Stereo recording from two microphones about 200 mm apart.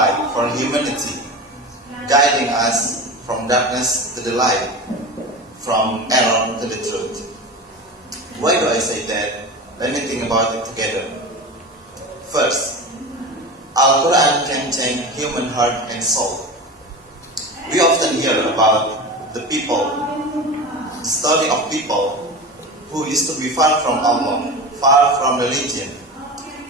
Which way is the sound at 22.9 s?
20° right (ahead or behind).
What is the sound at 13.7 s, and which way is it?
Speech, 20° right (ahead or behind).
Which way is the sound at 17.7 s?
20° right (ahead or behind).